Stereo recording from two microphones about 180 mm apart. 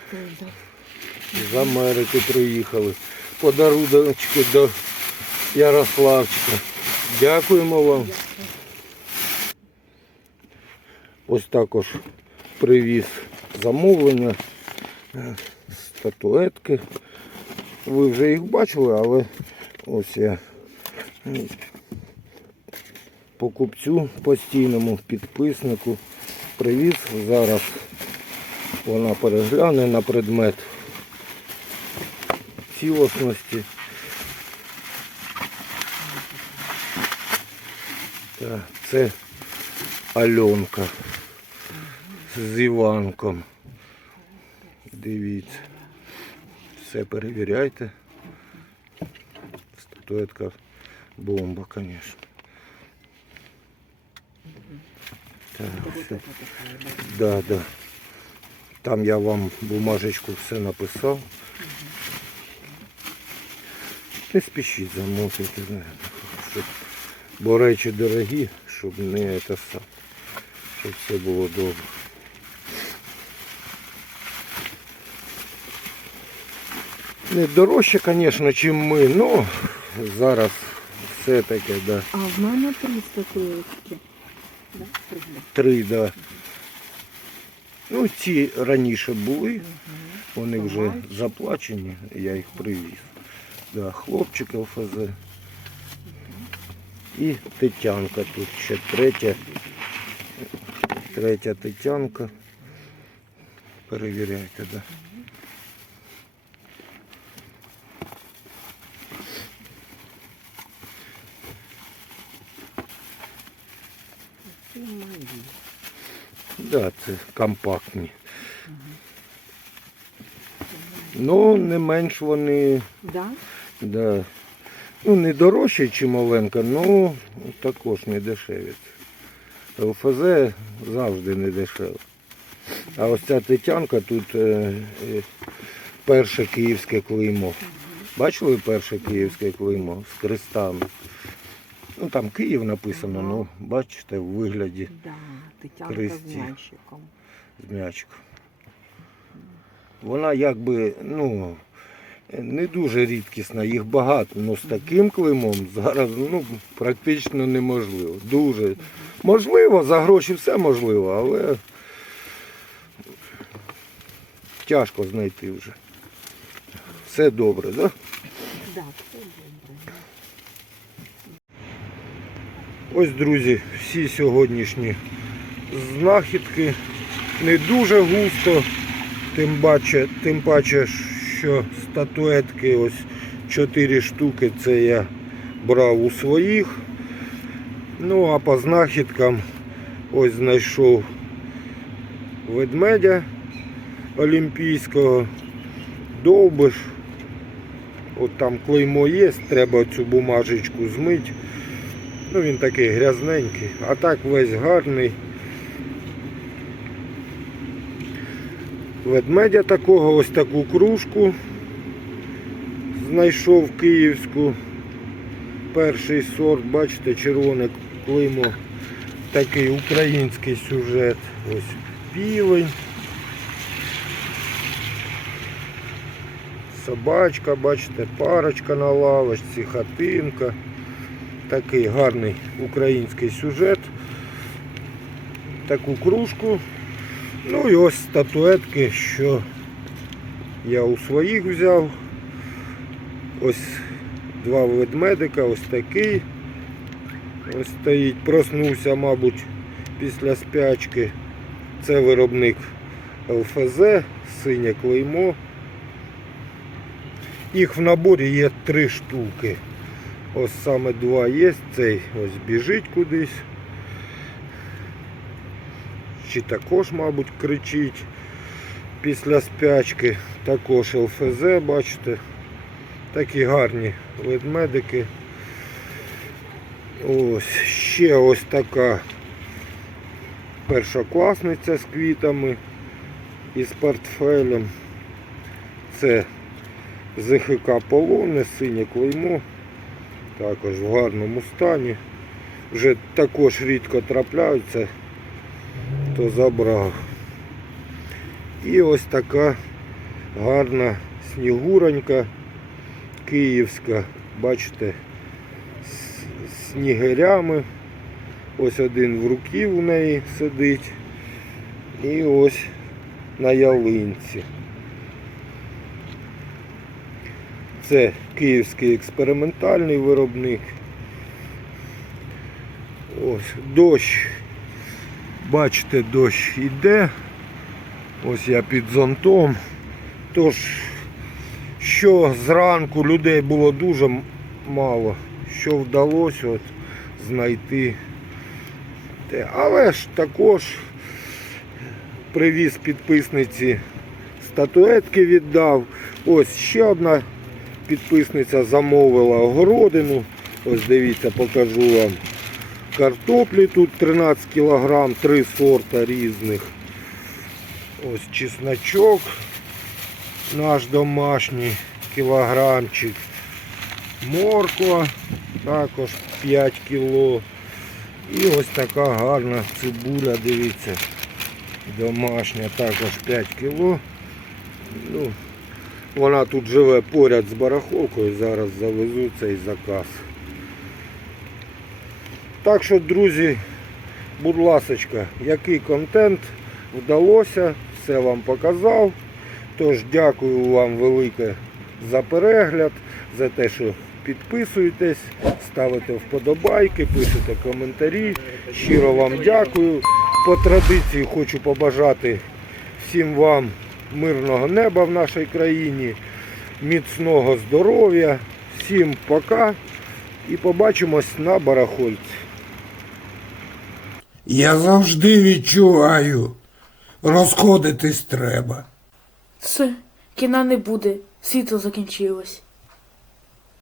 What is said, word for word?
З Америки приїхали. Подаруночки до Ярославчика. Дякуємо вам. Ось також привіз замовлення. Статуетки. Ви вже їх бачили, але ось я покупцю постійному підписнику привіз. Зараз вона перегляне на предмет цілісності. Так, це Альонка з Іванком. Дивіться. Все перевіряйте. Статуетка бомба, звісно. Так, все. Да, да. Там я вам бумажечку все написав. Не спішіть замовити, щоб, бо речі дорогі, щоб не це сам, щоб все було добре. Не дорожче, звісно, ніж ми, але зараз все таке, да. А в мене три статуетки. Да? Три, да. Ну, ці раніше були, угу. Вони вже заплачені, я їх привіз. Да, хлопчик ЛФЗ. Угу. І Тетянка тут ще третя. Третя Тетянка. Перевіряйте, да. Да, це компактні. Ага. Ну, не менш вони, да? Да. Ну, не дорожчі, ніж Оленка, але також не дешеві. ЛФЗ завжди не дешево. А ось ця Тетянка, тут е, е, перше київське клеймо. Ага. Бачили перше київське клеймо з крестами? Ну, там Київ написано, ага. Ну, бачите, в вигляді да, Тетянка з м'ячиком. З м'ячиком. Вона якби, ну, не дуже рідкісна, їх багато, але з таким клеймом зараз, ну, практично неможливо. Дуже. Ага. Можливо, за гроші все можливо, але тяжко знайти вже. Все добре, так? Да? Так, да, все добре. Ось, друзі, всі сьогоднішні знахідки. Не дуже густо, тим паче, тим паче, що статуетки, ось чотири штуки, це я брав у своїх. Ну, а по знахідкам ось знайшов ведмедя олімпійського, довбиш. От там клеймо є, треба цю бумажечку змити. Ну, він такий грязненький, а так весь гарний. Ведмедя такого, ось таку кружку знайшов київську. Перший сорт, бачите, червоне клеймо. Такий український сюжет. Ось півень. Собачка, бачите, парочка на лавочці, хатинка. Такий гарний український сюжет. Таку кружку. Ну і ось статуетки, що я у своїх взяв. Ось два ведмедика, ось такий. Ось стоїть, проснувся, мабуть, після спячки. Це виробник ел еф зет, синє клеймо. Їх в наборі є три штуки. Ось саме два є, цей ось біжить кудись. Чи також, мабуть, кричить після спячки. Також ел еф зет, бачите. Такі гарні ведмедики. Ось ще ось така першокласниця з квітами і з портфелем. Це з зе ха ка Полонне, синє клеймо. Також в гарному стані. Вже також рідко трапляються, то забрав. І ось така гарна снігуронька київська. Бачите, з снігирями. Ось один в руці в неї сидить. І ось на ялинці. Це київський експериментальний виробник. Ось дощ. Бачите, дощ йде. Ось я під зонтом. Тож, що зранку людей було дуже мало. Що вдалося от знайти. Але ж також привіз підписниці, статуетки віддав. Ось ще одна підписниця замовила огородину. Ось дивіться, покажу вам. Картоплі тут тринадцять кілограм, три сорта різних. Ось чесночок наш домашній, кілограмчик. Морква також п'ять кіло. І ось така гарна цибуля, дивіться, домашня, також п'ять кіло. Ну, вона тут живе поряд з барахолкою, зараз завезу цей заказ. Так що, друзі, будь ласочка, який контент вдалося, все вам показав. Тож дякую вам велике за перегляд, за те, що підписуєтесь, ставите вподобайки, пишете коментарі. Щиро вам дякую. По традиції хочу побажати всім вам мирного неба в нашій країні, міцного здоров'я. Всім пока і побачимось на барахольці. Я завжди відчуваю, розходитись треба. Все, кіна не буде, світло закінчилось.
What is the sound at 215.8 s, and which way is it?
Speech, 5° left (ahead or behind).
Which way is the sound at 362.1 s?
10° right (ahead or behind).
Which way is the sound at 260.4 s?
5° left (ahead or behind).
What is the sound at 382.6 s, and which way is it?
Speech, 5° left (ahead or behind).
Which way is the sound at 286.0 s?
5° left (ahead or behind).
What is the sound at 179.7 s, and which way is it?
Speech, centre (ahead or behind).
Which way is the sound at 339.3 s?
Centre (ahead or behind).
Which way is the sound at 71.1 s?
Centre (ahead or behind).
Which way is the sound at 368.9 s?
15° right (ahead or behind).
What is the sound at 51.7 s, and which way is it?
Speech, 5° left (ahead or behind).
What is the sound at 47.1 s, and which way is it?
Speech, 5° left (ahead or behind).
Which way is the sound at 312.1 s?
5° left (ahead or behind).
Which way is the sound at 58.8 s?
15° left (ahead or behind).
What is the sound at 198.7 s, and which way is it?
Speech, 5° left (ahead or behind).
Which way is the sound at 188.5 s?
5° left (ahead or behind).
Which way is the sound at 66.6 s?
10° right (ahead or behind).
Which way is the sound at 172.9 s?
5° left (ahead or behind).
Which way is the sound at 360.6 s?
20° right (ahead or behind).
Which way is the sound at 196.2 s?
5° left (ahead or behind).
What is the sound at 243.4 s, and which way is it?
Speech, centre (ahead or behind).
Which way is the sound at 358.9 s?
15° right (ahead or behind).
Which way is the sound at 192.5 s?
Centre (ahead or behind).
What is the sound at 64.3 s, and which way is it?
Speech, 10° left (ahead or behind).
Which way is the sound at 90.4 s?
15° right (ahead or behind).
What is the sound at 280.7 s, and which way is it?
Speech, 5° left (ahead or behind).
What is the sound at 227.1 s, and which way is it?
Speech, 5° left (ahead or behind).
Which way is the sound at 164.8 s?
5° left (ahead or behind).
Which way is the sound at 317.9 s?
5° left (ahead or behind).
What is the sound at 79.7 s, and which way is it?
Speech, 10° left (ahead or behind).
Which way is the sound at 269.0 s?
5° left (ahead or behind).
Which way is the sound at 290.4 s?
5° left (ahead or behind).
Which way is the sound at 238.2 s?
20° right (ahead or behind).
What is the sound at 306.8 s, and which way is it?
Speech, 5° left (ahead or behind).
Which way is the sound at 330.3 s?
5° left (ahead or behind).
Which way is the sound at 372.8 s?
Centre (ahead or behind).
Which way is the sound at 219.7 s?
5° left (ahead or behind).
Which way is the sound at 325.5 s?
10° left (ahead or behind).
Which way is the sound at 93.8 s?
10° right (ahead or behind).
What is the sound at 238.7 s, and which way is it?
Speech, 5° left (ahead or behind).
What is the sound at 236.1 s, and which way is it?
Speech, 10° left (ahead or behind).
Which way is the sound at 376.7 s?
5° left (ahead or behind).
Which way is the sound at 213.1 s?
5° left (ahead or behind).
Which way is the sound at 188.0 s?
5° left (ahead or behind).